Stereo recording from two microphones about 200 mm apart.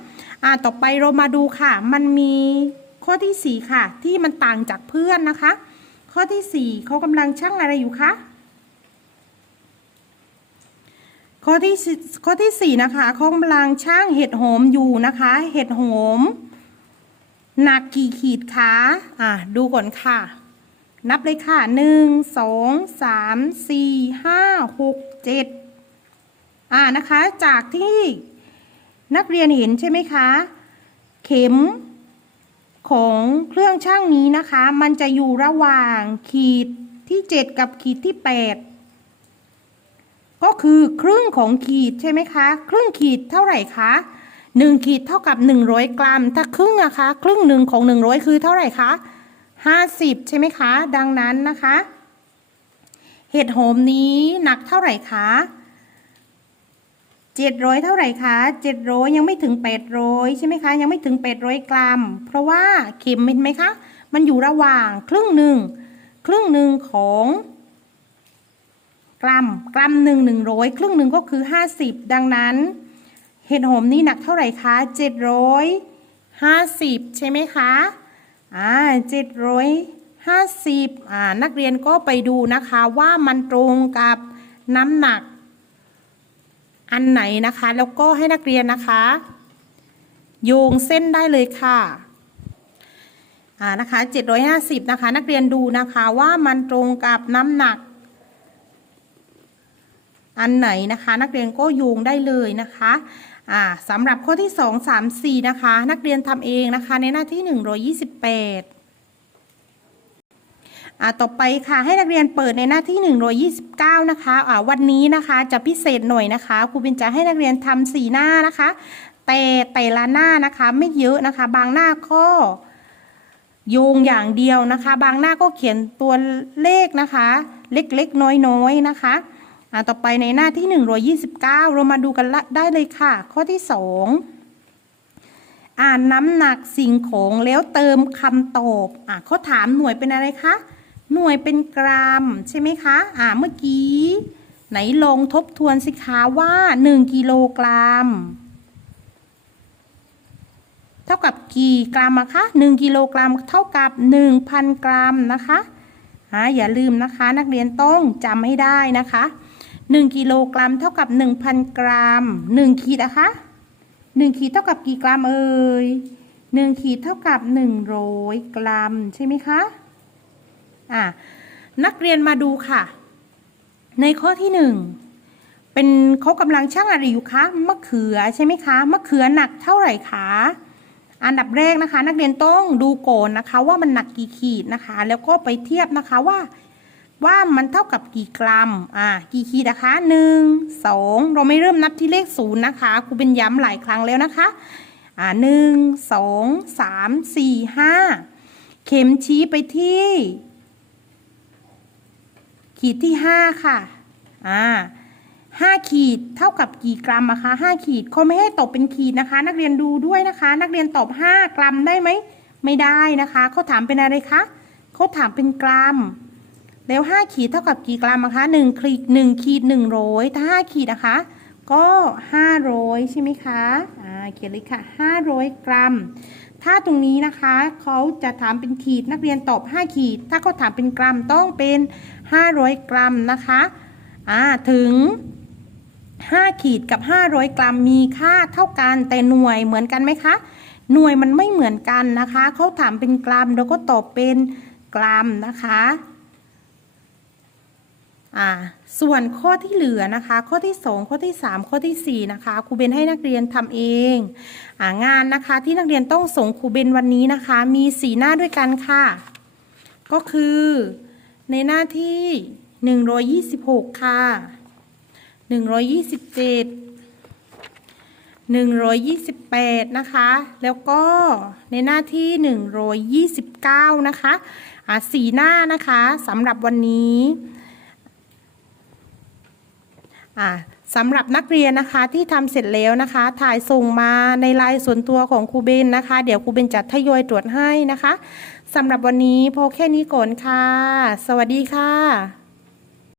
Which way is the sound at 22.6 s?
50° left (ahead or behind).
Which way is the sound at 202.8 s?
50° left (ahead or behind).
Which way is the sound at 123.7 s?
55° left (ahead or behind).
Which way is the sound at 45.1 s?
55° left (ahead or behind).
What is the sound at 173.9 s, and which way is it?
A woman's voice, 55° left (ahead or behind).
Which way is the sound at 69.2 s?
50° left (ahead or behind).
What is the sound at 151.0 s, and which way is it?
A woman's voice, 55° left (ahead or behind).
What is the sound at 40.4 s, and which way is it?
A woman's voice, 50° left (ahead or behind).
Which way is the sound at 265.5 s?
55° left (ahead or behind).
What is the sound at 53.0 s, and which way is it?
A woman's voice, 50° left (ahead or behind).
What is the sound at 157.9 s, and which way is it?
A woman's voice, 50° left (ahead or behind).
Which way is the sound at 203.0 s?
50° left (ahead or behind).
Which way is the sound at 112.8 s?
55° left (ahead or behind).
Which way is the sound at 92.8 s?
60° left (ahead or behind).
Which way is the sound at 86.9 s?
60° left (ahead or behind).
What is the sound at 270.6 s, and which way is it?
A woman's voice, 60° left (ahead or behind).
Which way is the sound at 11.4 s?
55° left (ahead or behind).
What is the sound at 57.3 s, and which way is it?
A woman's voice, 50° left (ahead or behind).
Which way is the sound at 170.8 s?
50° left (ahead or behind).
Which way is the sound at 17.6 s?
50° left (ahead or behind).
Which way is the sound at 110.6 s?
60° left (ahead or behind).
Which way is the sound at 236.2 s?
55° left (ahead or behind).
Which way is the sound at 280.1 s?
60° left (ahead or behind).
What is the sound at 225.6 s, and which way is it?
A woman's voice, 45° left (ahead or behind).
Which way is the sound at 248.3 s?
60° left (ahead or behind).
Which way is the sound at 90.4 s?
60° left (ahead or behind).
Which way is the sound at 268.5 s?
55° left (ahead or behind).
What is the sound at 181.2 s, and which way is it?
A woman's voice, 55° left (ahead or behind).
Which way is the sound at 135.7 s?
55° left (ahead or behind).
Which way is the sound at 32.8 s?
45° left (ahead or behind).